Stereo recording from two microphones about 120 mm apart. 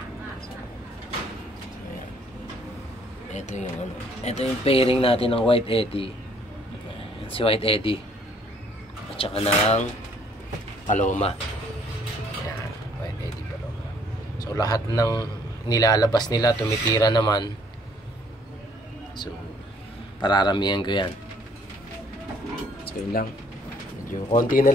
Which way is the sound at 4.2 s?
65° left (ahead or behind).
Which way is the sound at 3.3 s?
80° left.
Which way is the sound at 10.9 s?
90° left.